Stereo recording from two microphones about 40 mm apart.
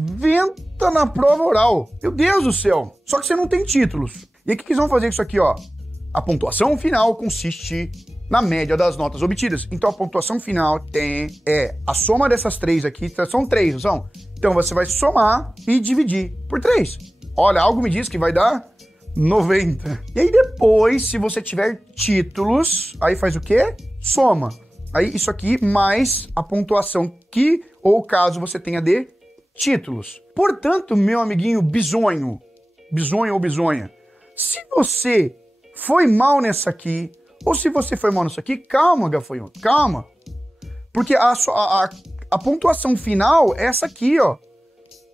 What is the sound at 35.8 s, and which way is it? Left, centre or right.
Speech, right.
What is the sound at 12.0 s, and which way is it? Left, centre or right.
Speech, left.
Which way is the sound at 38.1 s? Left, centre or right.
Centre.